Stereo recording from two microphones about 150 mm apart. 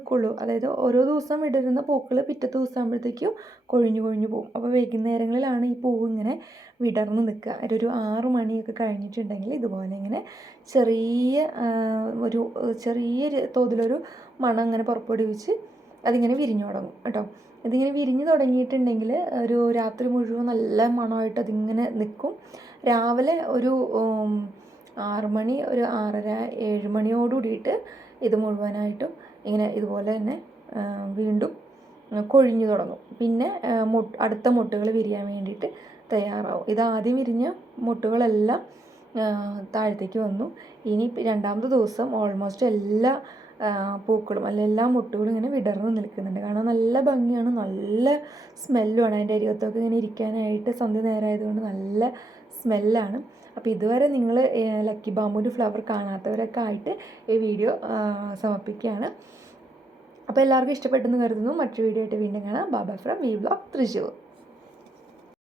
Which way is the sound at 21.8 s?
25° right (ahead or behind).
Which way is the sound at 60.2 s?
25° right (ahead or behind).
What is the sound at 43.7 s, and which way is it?
Speech, 30° right (ahead or behind).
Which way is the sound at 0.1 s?
25° right (ahead or behind).